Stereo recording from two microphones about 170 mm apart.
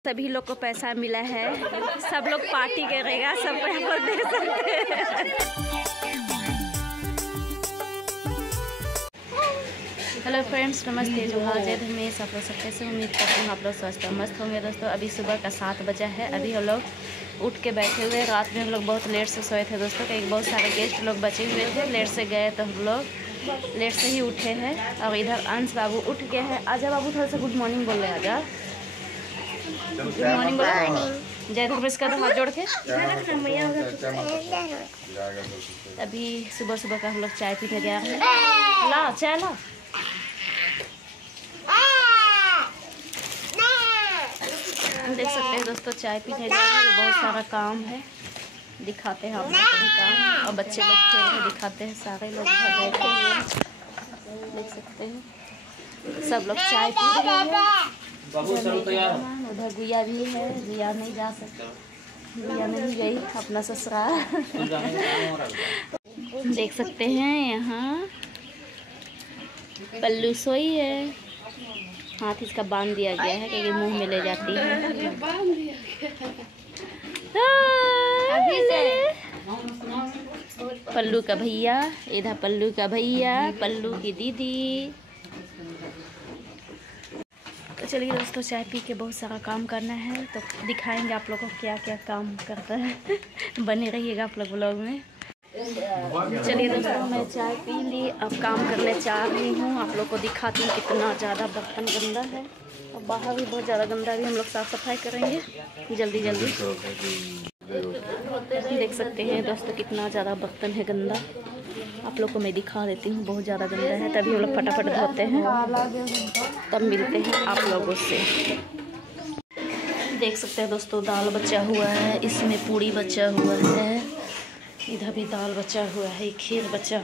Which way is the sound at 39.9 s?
35° right (ahead or behind).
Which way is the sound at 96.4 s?
10° right (ahead or behind).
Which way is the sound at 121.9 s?
10° right (ahead or behind).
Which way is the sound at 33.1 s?
90° right.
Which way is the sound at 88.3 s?
10° right (ahead or behind).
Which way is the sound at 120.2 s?
5° left (ahead or behind).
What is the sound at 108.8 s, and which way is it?
A woman's voice, 10° right (ahead or behind).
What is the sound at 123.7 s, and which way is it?
A woman's voice, 20° right (ahead or behind).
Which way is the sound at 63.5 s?
20° left (ahead or behind).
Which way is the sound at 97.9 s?
10° right (ahead or behind).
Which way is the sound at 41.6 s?
20° right (ahead or behind).